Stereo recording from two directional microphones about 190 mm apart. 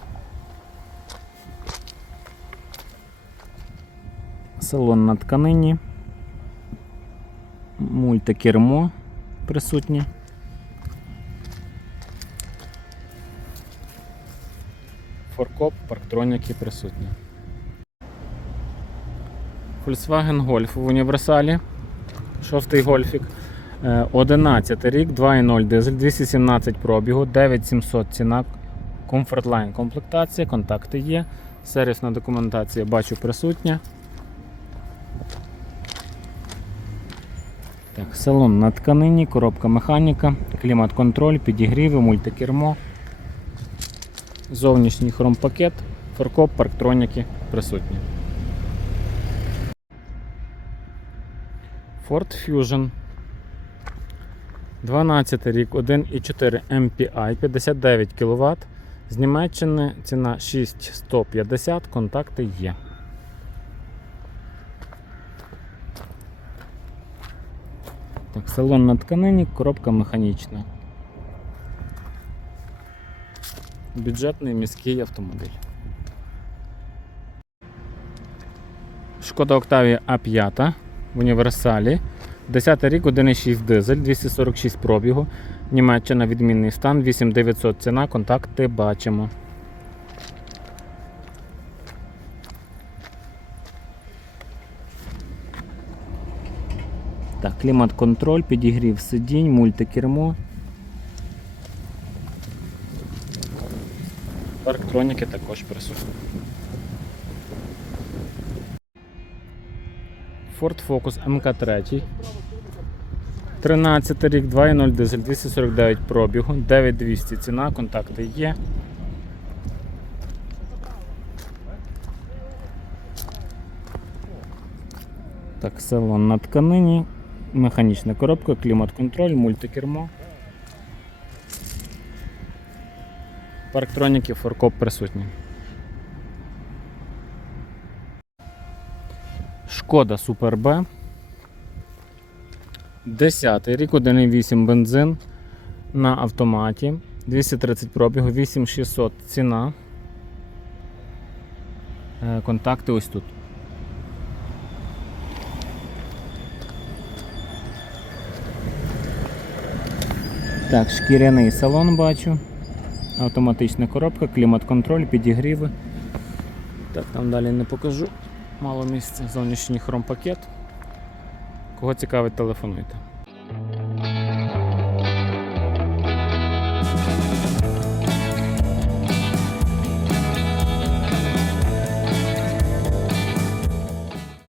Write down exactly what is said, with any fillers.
Салон на тканині, мультикермо присутнє. Форкоп, парктроніки присутні. Volkswagen Golf в універсалі. Шостий гольфік. одинадцятий рік, два і нуль дизель, двісті сімнадцять пробігу, дев'ять сімсот ціна, Comfortline комплектація, контакти є, сервісна документація бачу присутня. Так, салон на тканині, коробка механіка, клімат-контроль, підігріви, мультикермо, зовнішній хромпакет, форкоп, парктроніки присутні. Ford Fusion. дванадцятий рік, один і чотири ем пі ай, п'ятдесят дев'ять кіловат. З Німеччини ціна шість тисяч сто п'ятдесят, контакти є. Так, салон на тканині, коробка механічна. Бюджетний міський автомобіль. Шкода Октавія а п'ять в універсалі. десятий рік, один і шість дизель, двісті сорок шість пробігу. Німеччина, відмінний стан, вісім тисяч дев'ятсот ціна, контакти бачимо. Так, клімат-контроль, підігрів сидінь, мультикермо. Парктроніки також присутні. Ford Focus ем ка три. тринадцятий рік, два і нуль дизель, двісті сорок дев'ять пробігу, дев'ять тисяч двісті ціна, контакти є. Так, салон на тканині, механічна коробка, клімат-контроль, мультикермо. Парктроніки, форкоп присутні. Шкода Супер Б. десятий рік, один і вісім бензин на автоматі, двісті тридцять пробігу, вісім тисяч шістсот ціна. Контакти ось тут. Так, шкіряний салон бачу, автоматична коробка, клімат-контроль, підігріви. Так, там далі не покажу, мало місця, зовнішній хромпакет. Кого цікавить, телефонуйте.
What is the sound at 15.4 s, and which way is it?
Speech, 5° left (ahead or behind).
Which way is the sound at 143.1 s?
25° left (ahead or behind).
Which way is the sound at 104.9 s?
5° left (ahead or behind).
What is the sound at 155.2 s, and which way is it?
Vehicle, 35° right (ahead or behind).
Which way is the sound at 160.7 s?
10° left (ahead or behind).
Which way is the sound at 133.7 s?
15° left (ahead or behind).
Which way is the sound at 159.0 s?
50° left (ahead or behind).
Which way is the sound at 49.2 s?
45° left (ahead or behind).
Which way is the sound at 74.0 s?
20° left (ahead or behind).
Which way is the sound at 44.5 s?
25° left (ahead or behind).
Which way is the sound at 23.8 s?
15° left (ahead or behind).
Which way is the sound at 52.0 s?
5° left (ahead or behind).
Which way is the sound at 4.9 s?
50° left (ahead or behind).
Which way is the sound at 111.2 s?
25° left (ahead or behind).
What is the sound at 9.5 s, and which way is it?
Speech, centre (ahead or behind).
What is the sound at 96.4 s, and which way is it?
Vehicle, 40° left (ahead or behind).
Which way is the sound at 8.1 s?
Centre (ahead or behind).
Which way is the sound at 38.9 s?
Centre (ahead or behind).